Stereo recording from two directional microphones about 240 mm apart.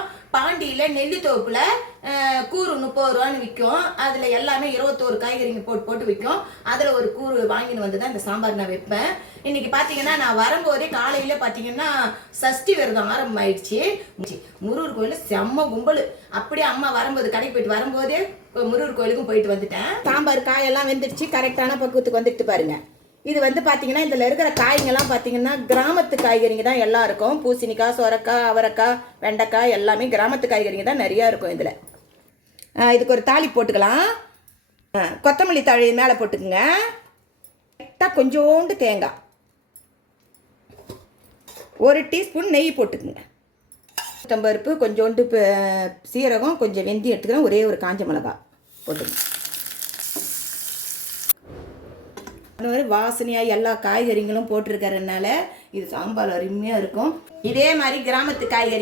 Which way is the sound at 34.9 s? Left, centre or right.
Right.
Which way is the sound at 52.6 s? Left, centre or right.
Right.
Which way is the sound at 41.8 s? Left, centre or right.
Right.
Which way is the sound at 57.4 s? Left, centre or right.
Centre.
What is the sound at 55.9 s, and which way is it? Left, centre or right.
A woman's voice, centre.